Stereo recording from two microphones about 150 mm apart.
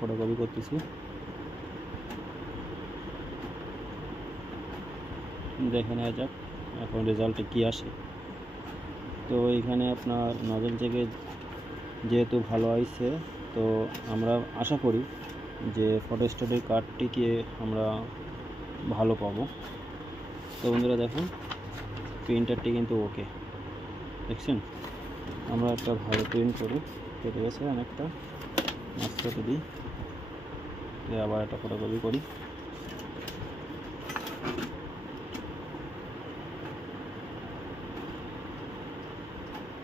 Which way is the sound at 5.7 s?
10° right (ahead or behind).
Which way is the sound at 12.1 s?
Centre (ahead or behind).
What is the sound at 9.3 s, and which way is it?
Speech, 15° right (ahead or behind).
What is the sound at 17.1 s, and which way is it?
Speech, 5° left (ahead or behind).